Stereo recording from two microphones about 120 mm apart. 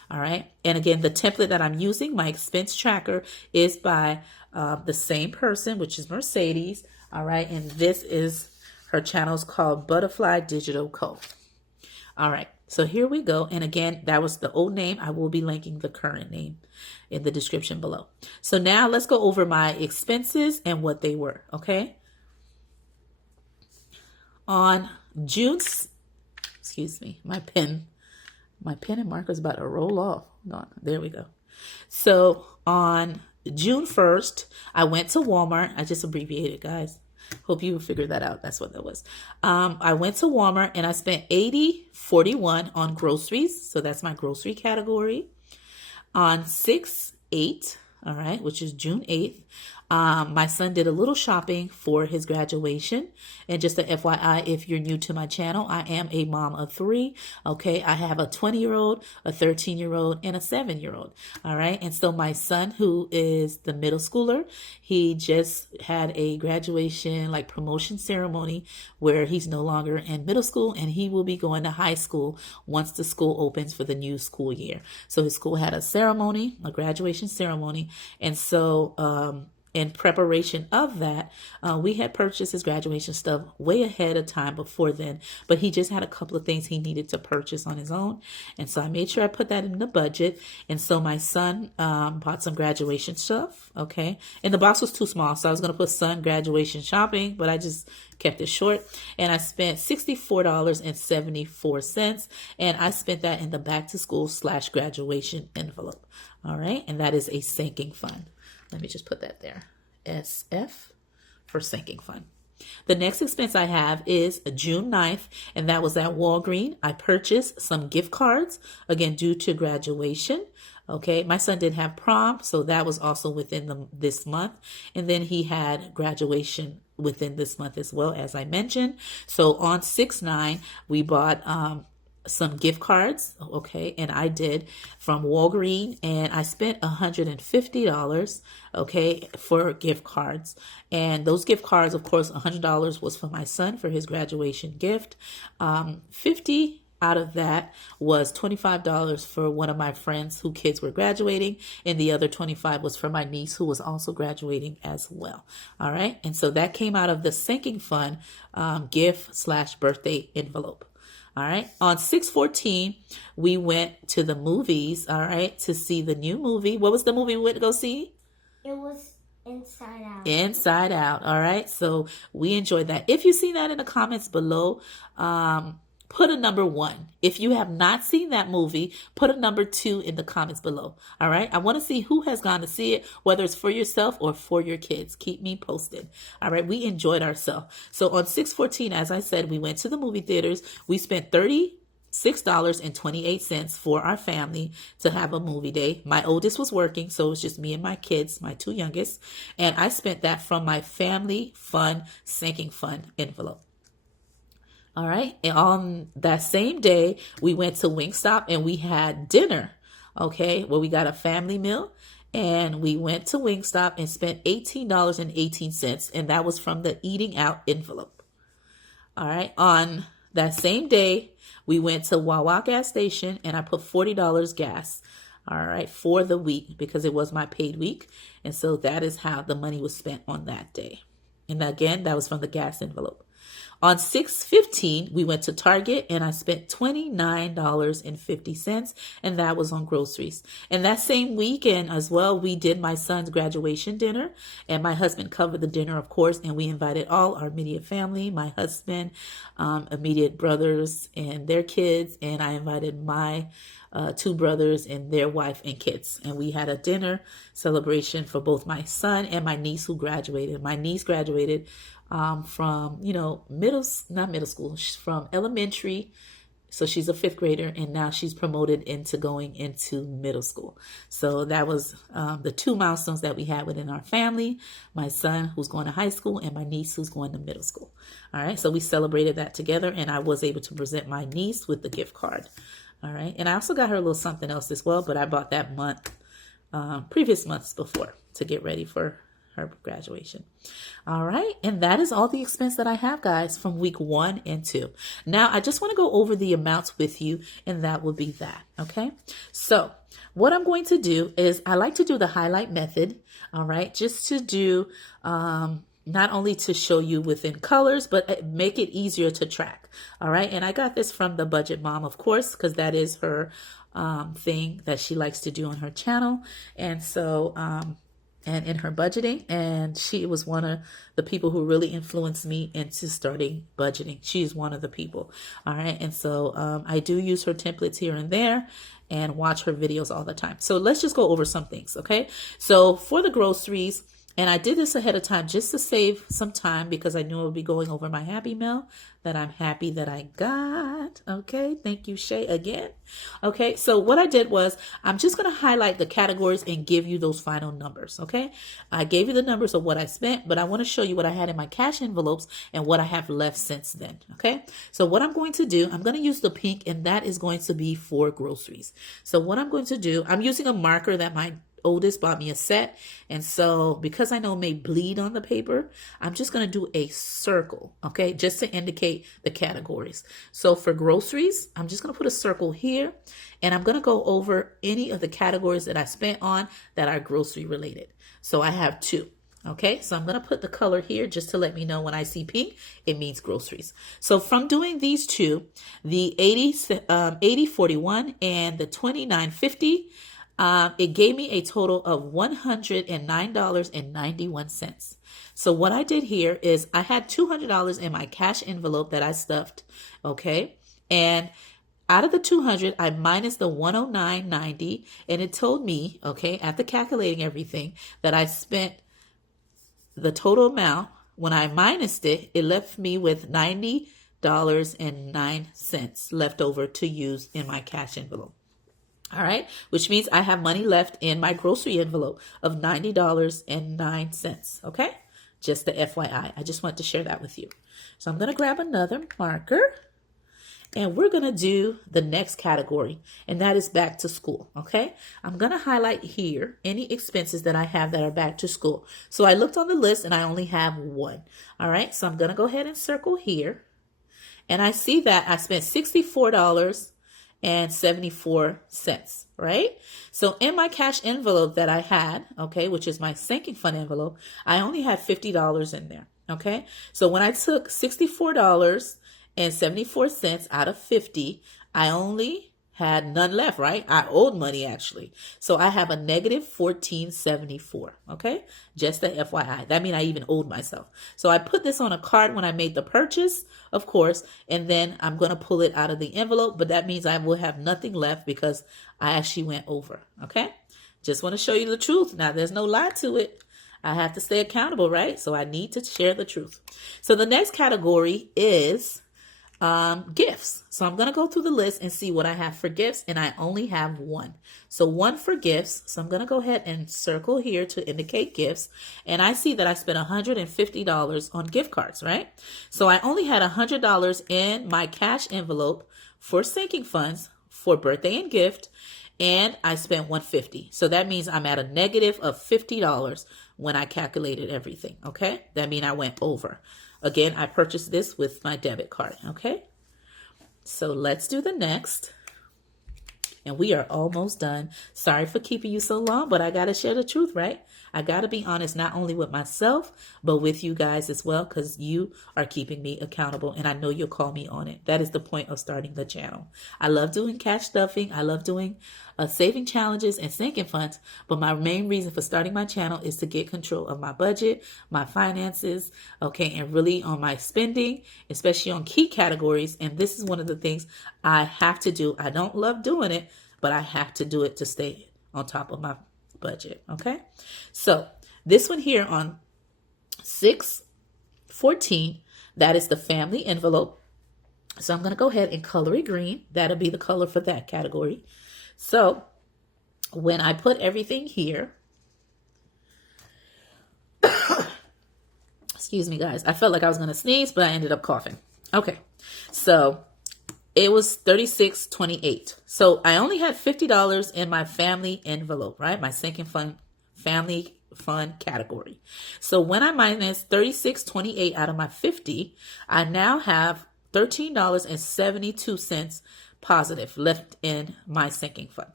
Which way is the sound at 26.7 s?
50° left (ahead or behind).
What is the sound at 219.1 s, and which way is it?
Speech, 45° left (ahead or behind).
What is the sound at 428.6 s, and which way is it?
A woman's voice, 45° left (ahead or behind).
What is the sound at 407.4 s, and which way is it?
Speech, 75° left (ahead or behind).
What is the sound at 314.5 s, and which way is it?
Speech, 50° left (ahead or behind).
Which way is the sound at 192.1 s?
55° left (ahead or behind).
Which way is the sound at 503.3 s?
50° left (ahead or behind).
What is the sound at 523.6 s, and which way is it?
Speech, 50° left (ahead or behind).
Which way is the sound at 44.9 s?
85° left.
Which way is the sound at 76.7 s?
65° left (ahead or behind).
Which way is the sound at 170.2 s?
50° left (ahead or behind).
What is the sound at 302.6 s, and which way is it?
Speech, 80° left.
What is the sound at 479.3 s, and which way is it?
Speech, 60° left (ahead or behind).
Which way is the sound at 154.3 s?
50° left (ahead or behind).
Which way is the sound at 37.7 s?
40° left (ahead or behind).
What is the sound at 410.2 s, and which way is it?
Speech, 70° left (ahead or behind).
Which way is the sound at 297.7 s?
45° left (ahead or behind).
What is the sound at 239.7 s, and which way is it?
A woman's voice, 60° left (ahead or behind).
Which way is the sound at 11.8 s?
50° left (ahead or behind).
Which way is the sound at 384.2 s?
70° left (ahead or behind).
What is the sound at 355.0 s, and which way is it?
Speech, 85° left.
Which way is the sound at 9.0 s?
45° left (ahead or behind).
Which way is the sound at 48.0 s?
60° left (ahead or behind).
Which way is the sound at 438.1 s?
90° left.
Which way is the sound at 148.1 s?
65° left (ahead or behind).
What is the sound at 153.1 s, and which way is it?
Speech, 35° left (ahead or behind).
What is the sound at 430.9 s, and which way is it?
Speech, 60° left (ahead or behind).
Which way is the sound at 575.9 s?
55° left (ahead or behind).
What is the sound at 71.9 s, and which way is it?
Speech, 60° left (ahead or behind).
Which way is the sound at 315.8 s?
40° left (ahead or behind).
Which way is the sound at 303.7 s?
45° left (ahead or behind).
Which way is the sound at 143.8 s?
65° left (ahead or behind).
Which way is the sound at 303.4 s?
70° left (ahead or behind).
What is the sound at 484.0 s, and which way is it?
Speech, 45° left (ahead or behind).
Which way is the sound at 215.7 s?
55° left (ahead or behind).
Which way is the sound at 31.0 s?
50° left (ahead or behind).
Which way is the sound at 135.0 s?
75° left (ahead or behind).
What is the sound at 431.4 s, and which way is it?
Speech, 80° left.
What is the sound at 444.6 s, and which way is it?
Speech, 85° left.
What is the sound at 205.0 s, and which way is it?
Speech, 50° left (ahead or behind).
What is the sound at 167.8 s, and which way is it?
Speech, 70° left (ahead or behind).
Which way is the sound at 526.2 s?
45° left (ahead or behind).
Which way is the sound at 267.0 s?
70° left (ahead or behind).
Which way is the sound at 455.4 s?
60° left (ahead or behind).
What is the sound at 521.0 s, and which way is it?
Speech, 50° left (ahead or behind).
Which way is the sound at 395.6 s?
65° left (ahead or behind).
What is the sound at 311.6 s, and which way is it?
Speech, 45° left (ahead or behind).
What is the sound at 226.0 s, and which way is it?
Speech, 60° left (ahead or behind).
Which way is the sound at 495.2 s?
90° left.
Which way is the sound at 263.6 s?
65° left (ahead or behind).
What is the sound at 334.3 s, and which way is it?
Speech, 60° left (ahead or behind).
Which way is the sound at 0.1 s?
50° left (ahead or behind).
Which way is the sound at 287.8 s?
55° left (ahead or behind).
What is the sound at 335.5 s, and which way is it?
Speech, 55° left (ahead or behind).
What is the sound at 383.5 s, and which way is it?
Speech, 90° left.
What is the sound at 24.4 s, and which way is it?
Speech, 55° left (ahead or behind).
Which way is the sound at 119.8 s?
60° left (ahead or behind).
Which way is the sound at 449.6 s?
60° left (ahead or behind).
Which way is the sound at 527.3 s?
50° left (ahead or behind).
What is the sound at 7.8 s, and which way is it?
Speech, 40° left (ahead or behind).